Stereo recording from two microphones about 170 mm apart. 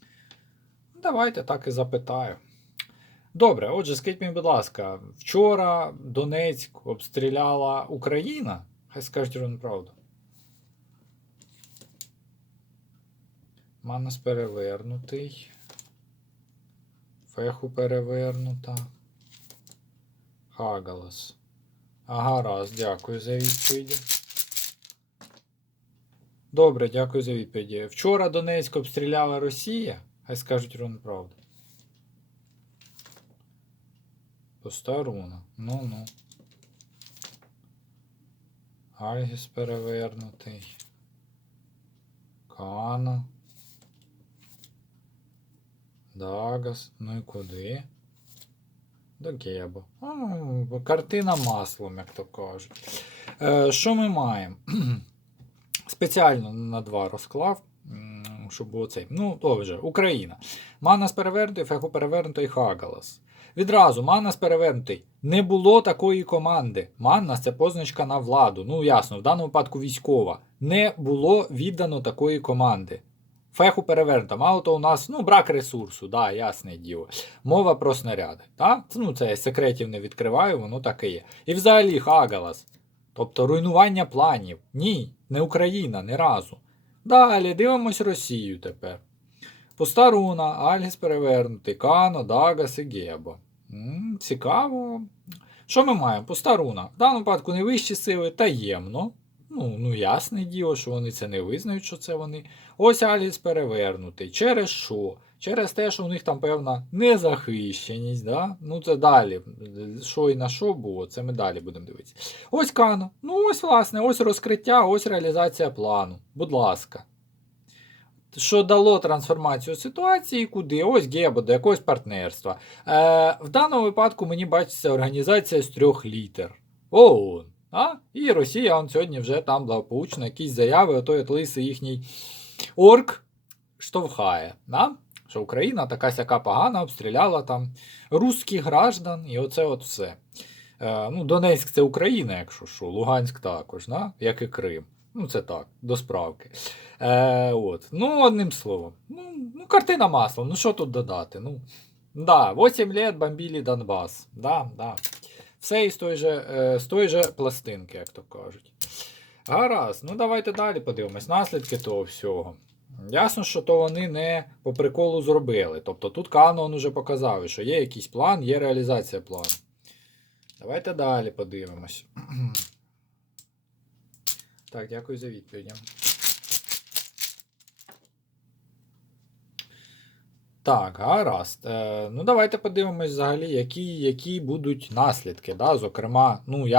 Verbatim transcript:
Давайте так і запитаю. Добре, отже, скажіть мені, будь ласка, вчора Донецьк обстріляла Україна? Хай скажуть рівну правду. Манус перевернутий. Феху перевернута. Хагалас. Ага, раз, дякую за відповіді. Добре, дякую за відповіді. Вчора Донецьк обстріляла Росія? Хай скажуть рівну правду. Пуста руна. Ну-ну. Альгіс перевернутий. Кана. Дагас. Ну і куди? До Гебо. А, картина маслом, як то кажуть. Е, що ми маємо? Спеціально на два розклав, щоб було цей. Ну, отже, Україна. Манас перевернутий, Феху перевернутий, Хагалас. Відразу, Манас перевернутий. Не було такої команди. Манас – це позначка на владу. Ну, ясно, в даному випадку військова. Не було віддано такої команди. Феху перевернута. Мало то у нас, ну, брак ресурсу, да, ясне діло. Мова про снаряди, так? Ну, це я секретів не відкриваю, воно таке є. І взагалі Хагалас. Тобто руйнування планів. Ні, не Україна, не разу. Далі, дивимось Росію тепер. Пуста руна, Альгіс перевернутий, Кано, Дагас і Гебо. М-м, цікаво. Що ми маємо? Пуста руна. В даному випадку не вищі сили, таємно. Ну, ну, ясне діло, що вони це не визнають, що це вони. Ось Альгіс перевернутий. Через що? Через те, що у них там певна незахищеність. Да? Ну, це далі. Що і на що було, це ми далі будемо дивитися. Ось Кано. Ну, ось, власне, ось розкриття, ось реалізація плану. Будь ласка. Що дало трансформацію ситуації, куди? Ось Гебо, до якогось партнерства. Е, в даному випадку мені бачиться організація з трьох літер. ООН. А? І Росія, он сьогодні вже там благополучно якісь заяви, ото от лисий їхній орк штовхає. Да? Що Україна така сяка погана обстріляла там русських граждан і оце от все. Е, ну, Донецьк це Україна, якщо що, Луганськ також, да? Як і Крим. Ну, це так, до справки. Е, от. Ну, одним словом. Ну, ну, картина маслом, ну що тут додати? Ну, да, вісім лет бомбили Донбас. Да, да. Все із тої же, е, з тої же пластинки, як то кажуть. Гаразд, ну давайте далі подивимось. Наслідки того всього. Ясно, що то вони не по приколу зробили. Тобто тут Канон уже показав, що є якийсь план, є реалізація плану. Давайте далі подивимось. Так, дякую за відповідь. Так, гаразд. Е, ну, давайте подивимось взагалі, які, які будуть наслідки. Да? Зокрема, ну, я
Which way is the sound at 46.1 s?
25° left (ahead or behind).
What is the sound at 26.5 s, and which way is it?
Speech, 40° left (ahead or behind).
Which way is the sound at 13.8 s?
30° left (ahead or behind).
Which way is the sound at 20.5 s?
30° left (ahead or behind).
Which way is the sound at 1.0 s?
30° left (ahead or behind).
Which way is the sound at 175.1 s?
30° left (ahead or behind).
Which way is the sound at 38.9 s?
30° left (ahead or behind).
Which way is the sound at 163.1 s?
45° left (ahead or behind).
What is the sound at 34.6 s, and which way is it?
Speech, 30° left (ahead or behind).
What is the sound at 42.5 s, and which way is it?
Speech, 25° left (ahead or behind).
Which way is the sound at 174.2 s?
30° left (ahead or behind).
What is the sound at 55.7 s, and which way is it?
Speech, 45° left (ahead or behind).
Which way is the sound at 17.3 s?
30° left (ahead or behind).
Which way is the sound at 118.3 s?
35° left (ahead or behind).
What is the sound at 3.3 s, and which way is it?
Speech, 40° left (ahead or behind).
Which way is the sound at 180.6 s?
30° left (ahead or behind).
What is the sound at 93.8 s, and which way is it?
Speech, 35° left (ahead or behind).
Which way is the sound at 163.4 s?
40° left (ahead or behind).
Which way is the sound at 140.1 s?
35° left (ahead or behind).